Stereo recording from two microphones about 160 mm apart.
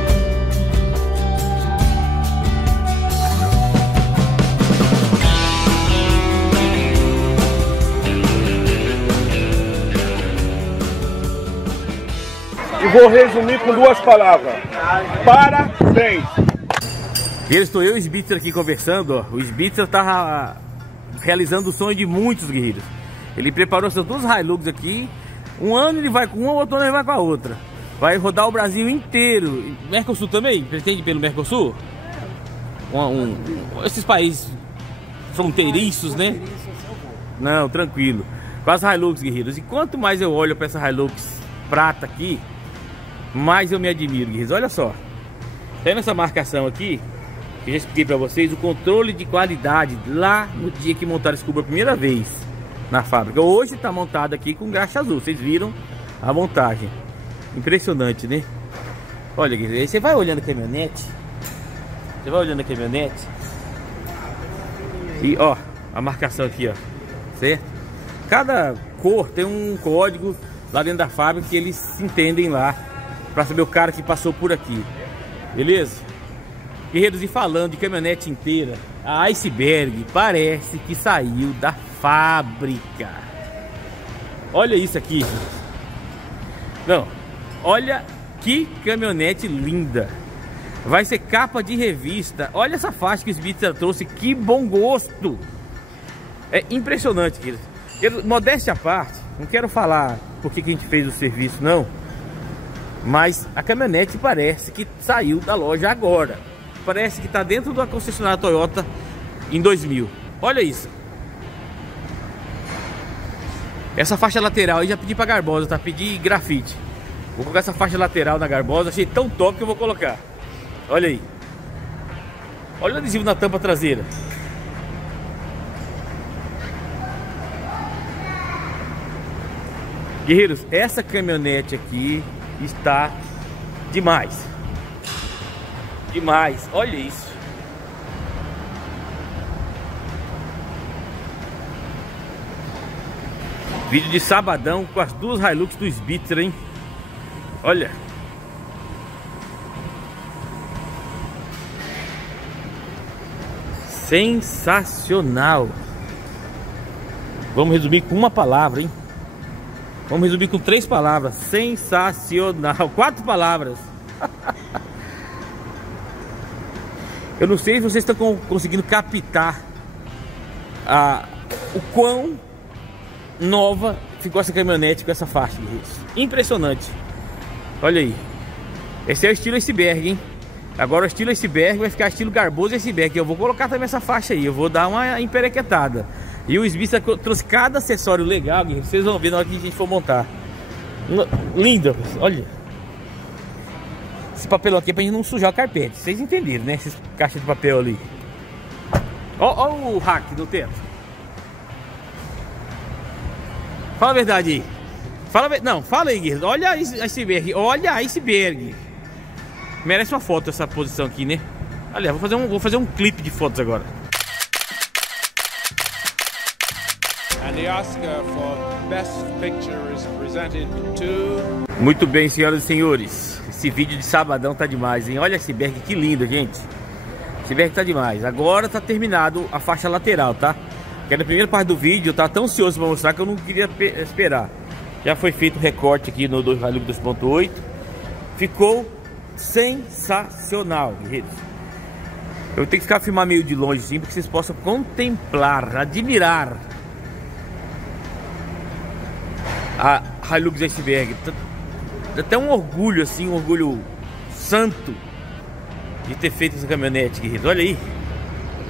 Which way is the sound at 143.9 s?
10° left (ahead or behind).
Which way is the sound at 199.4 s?
10° right (ahead or behind).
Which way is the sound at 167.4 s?
15° right (ahead or behind).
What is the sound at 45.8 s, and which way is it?
Speech, 5° right (ahead or behind).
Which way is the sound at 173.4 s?
25° right (ahead or behind).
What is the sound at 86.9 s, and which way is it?
Speech, 10° right (ahead or behind).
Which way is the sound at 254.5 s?
Centre (ahead or behind).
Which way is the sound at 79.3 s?
15° right (ahead or behind).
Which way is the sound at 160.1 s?
25° right (ahead or behind).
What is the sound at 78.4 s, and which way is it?
A man's voice, 30° right (ahead or behind).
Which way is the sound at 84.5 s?
35° right (ahead or behind).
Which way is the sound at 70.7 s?
25° right (ahead or behind).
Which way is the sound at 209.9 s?
Centre (ahead or behind).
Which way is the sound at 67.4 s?
15° right (ahead or behind).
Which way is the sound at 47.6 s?
5° right (ahead or behind).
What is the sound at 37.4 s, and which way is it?
A man's voice, 20° right (ahead or behind).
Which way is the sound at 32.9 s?
30° right (ahead or behind).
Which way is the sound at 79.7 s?
5° right (ahead or behind).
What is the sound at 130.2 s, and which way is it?
Speech, 10° left (ahead or behind).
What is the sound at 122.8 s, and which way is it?
A man's voice, centre (ahead or behind).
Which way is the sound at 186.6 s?
5° left (ahead or behind).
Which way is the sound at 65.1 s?
20° right (ahead or behind).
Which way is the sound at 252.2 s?
5° right (ahead or behind).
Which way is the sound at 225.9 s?
20° right (ahead or behind).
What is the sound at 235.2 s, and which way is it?
Speech, 10° right (ahead or behind).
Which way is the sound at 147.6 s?
10° left (ahead or behind).